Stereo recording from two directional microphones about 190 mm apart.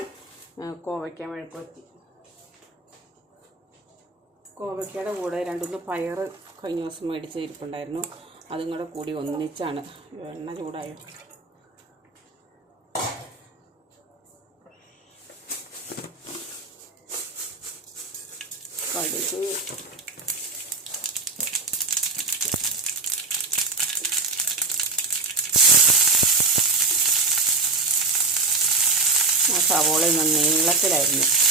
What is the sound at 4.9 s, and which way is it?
Speech, 5° right (ahead or behind).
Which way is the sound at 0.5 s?
15° left (ahead or behind).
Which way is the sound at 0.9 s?
5° left (ahead or behind).